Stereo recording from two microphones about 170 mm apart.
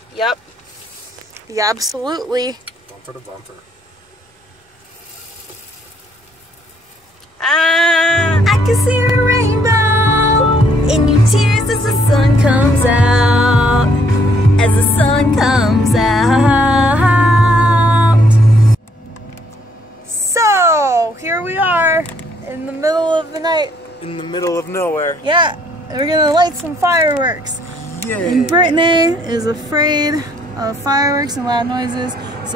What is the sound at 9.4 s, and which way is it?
Music, 15° right (ahead or behind).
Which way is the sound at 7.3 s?
5° left (ahead or behind).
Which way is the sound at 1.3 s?
20° right (ahead or behind).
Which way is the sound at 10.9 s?
Centre (ahead or behind).